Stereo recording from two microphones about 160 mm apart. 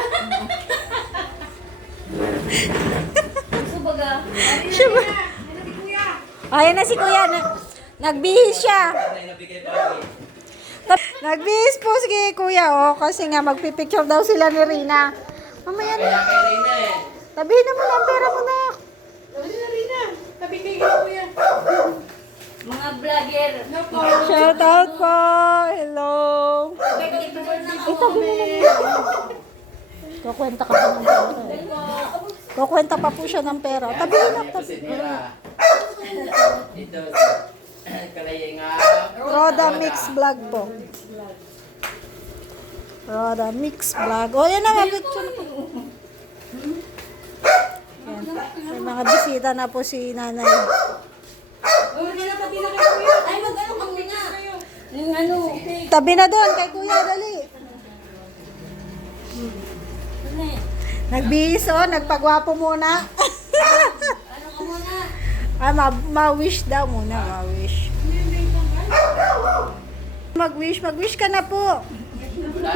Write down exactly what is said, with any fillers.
Subaga. Ayan na si Kuya. Nagbihis siya. Nagbihis po si Kuya. Oh, kasi nga magpipicture daw sila ni Rina. Mamaya na. Tabihin na mo na ang pera mo na. Tabihin na Rina. Tabihin kay Kuya. Mga vlogger. Shout out po. Hello. Itabi mo na. Kukwenta ka pa ng pera. Kukwenta pa po siya ng pera. Tabihin na. Tabihin. Ito. Roda Mix Vlog po. Roda Mix Vlog. O, yan na. Mapicture po. Yan. May mga bisita na po si nanay. Ay, mag-ano kang nga. Yung ano. Tabi na doon kay Kuya, dali. Nagbihis o, nagpagwapo muna. Ano ka muna? Ah, ma-wish daw muna, ma-wish. Mag-wish, mag-wish ka na po.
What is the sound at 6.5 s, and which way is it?
A woman's voice, 15° left (ahead or behind).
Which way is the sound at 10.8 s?
15° left (ahead or behind).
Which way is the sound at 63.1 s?
35° left (ahead or behind).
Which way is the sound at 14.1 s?
10° right (ahead or behind).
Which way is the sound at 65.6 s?
10° left (ahead or behind).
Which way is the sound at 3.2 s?
50° left (ahead or behind).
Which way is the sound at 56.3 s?
30° left (ahead or behind).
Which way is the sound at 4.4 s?
15° left (ahead or behind).